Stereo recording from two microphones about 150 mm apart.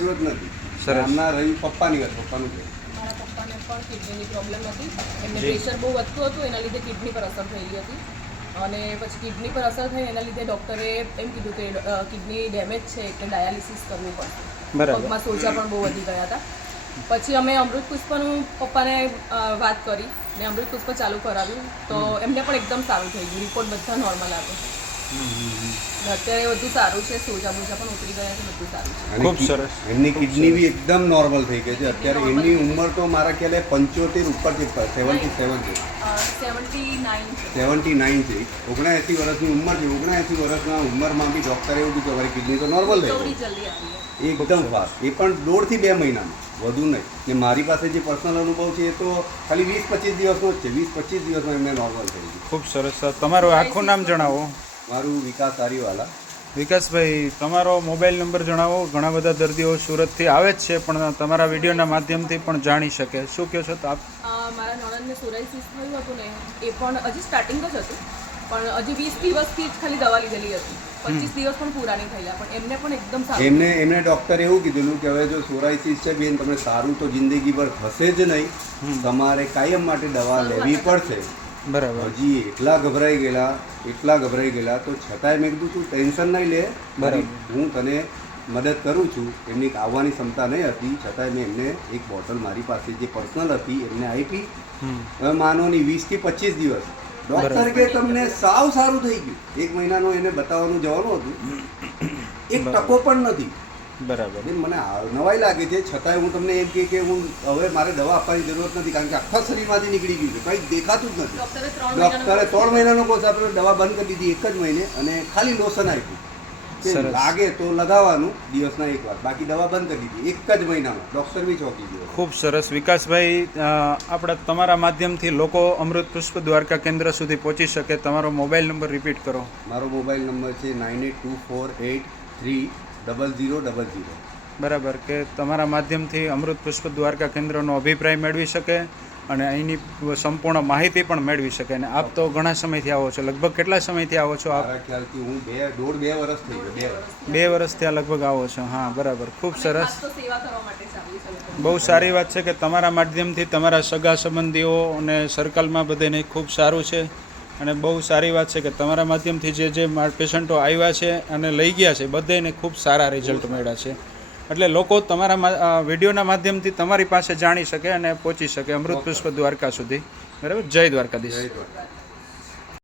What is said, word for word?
જરૂર નથી. એમના રહી પપ્પાની વાત, પપ્પાનું છે. મારા પપ્પાને પણ કિડનીની પ્રોબ્લેમ હતી. એમને પ્રેશર બહુ વધતું હતું, એના લીધે કિડની પર અસર થયેલી હતી. અને પછી કિડની પર અસર થઈ એના લીધે ડૉક્ટરે એમ કીધું કે કિડની ડેમેજ છે એટલે ડાયાલિસિસ કરવું પડશે. પગમાં સોજા પણ બહુ વધી ગયા હતા. પછી અમે અમૃત પુષ્પનું પપ્પાને વાત કરી ને અમૃત પુષ્પ ચાલુ કરાવ્યું તો એમને પણ એકદમ સારું થઈ ગયું. રિપોર્ટ બધા નોર્મલ આવ્યો. અત્યારે બધું સારું છે, સોજા બોજા પણ ઉતરી ગયા છે, બધું સારું છે. ખૂબ સરસ. એમની કિડની બી એકદમ નોર્મલ થઈ ગઈ છે. અત્યારે એમની ઉંમર તો મારા ખ્યાલે પંચોતેર ઉપર છે, સેવન્ટી સેવન છે, સેવન્ટી નાઇન સેવન્ટી નાઇન છે. ઓગણએંસી વર્ષની ઉંમર છે. ઓગણએંસી વર્ષના ઉંમરમાં બી ડૉક્ટરે એવું કીધું તમારી કિડની તો નોર્મલ થઈ એકદમ ફાસ્ટ. એ પણ દોઢથી બે મહિનામાં, વધુ નહીં. ને મારી પાસે જે પર્સનલ અનુભવ છે એ તો ખાલી વીસ પચીસ દિવસનો જ છે. વીસ પચીસ દિવસમાં એમને નોર્મલ થઈ ગયું. ખૂબ સરસ. તમારું આખું નામ જણાવો. મારું વિકાસ આરીવાલા. વિકાસભાઈ, તમારો મોબાઈલ નંબર જણાવો. ઘણા બધા દર્દીઓ સુરતથી આવે જ છે પણ તમારા વિડીયોના માધ્યમથી પણ જાણી શકે. શું કહો છો આપ? મારા નણંદને સોરાયસિસ થયું હતું ને, એ પણ હજી સ્ટાર્ટિંગ જ હતું, પણ હજી વીસ દિવસથી જ ખાલી દવા લીધેલી હતી. પચીસ દિવસ પણ પૂરા નહીં થયેલા, પણ એમને પણ એકદમ સારું. એમને એમને ડૉક્ટરે એવું કીધેલું કે હવે જો સોરાયસિસ છે બેન, તમને સારું તો જિંદગીભર થશે જ નહીં, તમારે કાયમ માટે દવા લેવી પડશે. બરાબર. હજી એટલા ગભરાઈ ગયેલા, એટલા ગભરાઈ ગયેલા તો છતાંય મેં કીધું તું ટેન્શન નહીં લે, બરાબર, હું તને મદદ કરું છું. એમની આવવાની ક્ષમતા નહીં હતી, છતાંય મેં એમને એક બોટલ મારી પાસે જે પર્સનલ હતી એમને આપી. હવે માનો ની વીસથી પચીસ દિવસ ડૉક્ટર કે તમને સાવ સારું થઈ ગયું. એક મહિનાનો એને બતાવવાનું જવાનું હતું, એક ટકો પણ નથી. બરાબર. મને નવાઈ લાગે છે, છતાંય હું તમને એમ કે હું હવે મારે દવા આપવાની જરૂરત નથી, કારણ કે આખા શરીરમાંથી નીકળી ગયું છે, કંઈ દેખાતું જ નથી. ડૉક્ટરે ત્રણ મહિનાનો કોર્સ આપ્યો, દવા બંધ કરી દીધી એક જ મહિને, અને ખાલી લોશન આપ્યું. લાગે તો લગાવવાનું દિવસના એક વાર, બાકી દવા બંધ કરી દીધી એક જ મહિનામાં. ડૉક્ટર બી ચોંકી ગયો. ખૂબ સરસ. વિકાસભાઈ, આપણે તમારા માધ્યમથી લોકો અમૃત પુષ્પ દ્વારકા કેન્દ્ર સુધી પહોંચી શકે. તમારો મોબાઈલ નંબર રિપીટ કરો. મારો મોબાઈલ નંબર છે nine eight two four eight three double zero double zero. બરાબર. કે તમારા માધ્યમથી અમૃત પુષ્પ દ્વારકા કેન્દ્રનો અભિપ્રાય મેળવી શકે અને અહીંની સંપૂર્ણ માહિતી પણ મેળવી શકે. અને આપ તો ઘણા સમયથી આવો છો. લગભગ કેટલા સમયથી આવો છો આપ? ખ્યાલથી હું બે દોઢ બે વર્ષ થઈ ગયો. બે વર્ષ ત્યાં લગભગ આવો છો. હા, બરાબર. ખૂબ સરસ. બહુ સારી વાત છે કે તમારા માધ્યમથી તમારા સગા સંબંધીઓ અને સર્કલમાં બધાને ખૂબ સારું છે. અને બહુ સારી વાત છે કે તમારા માધ્યમથી જે જે પેશન્ટો આવ્યા છે અને લઈ ગયા છે બધાને ખૂબ સારા રિઝલ્ટ મળ્યા છે. એટલે લોકો તમારા વિડીયોના માધ્યમથી તમારી પાસે જાણી શકે અને પહોંચી શકે અમૃત પુષ્પ દ્વારકા સુધી. બરાબર. જય દ્વારકાધીશ.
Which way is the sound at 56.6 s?
15° right (ahead or behind).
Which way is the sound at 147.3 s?
20° right (ahead or behind).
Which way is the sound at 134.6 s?
15° right (ahead or behind).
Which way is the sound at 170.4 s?
30° right (ahead or behind).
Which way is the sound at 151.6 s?
20° right (ahead or behind).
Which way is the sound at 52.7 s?
15° right (ahead or behind).